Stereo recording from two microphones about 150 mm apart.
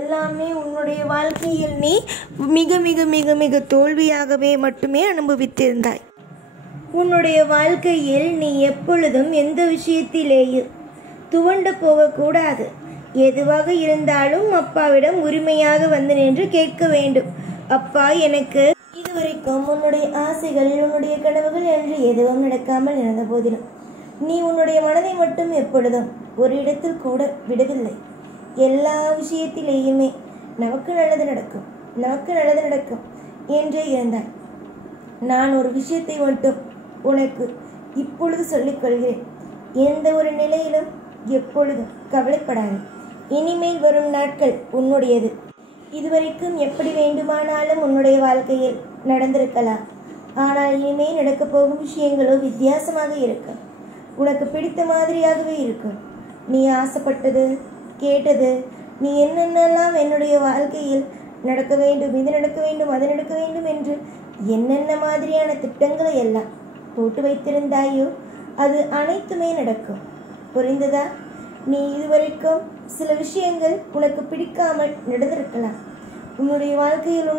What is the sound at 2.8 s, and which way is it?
Speech, 70° right (ahead or behind).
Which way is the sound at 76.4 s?
45° right (ahead or behind).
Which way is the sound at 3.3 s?
50° right (ahead or behind).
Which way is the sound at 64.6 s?
45° right (ahead or behind).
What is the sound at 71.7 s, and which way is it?
A woman's voice, 40° right (ahead or behind).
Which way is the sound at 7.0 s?
60° right (ahead or behind).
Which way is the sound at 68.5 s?
40° right (ahead or behind).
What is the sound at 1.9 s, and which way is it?
A woman's voice, 90° left.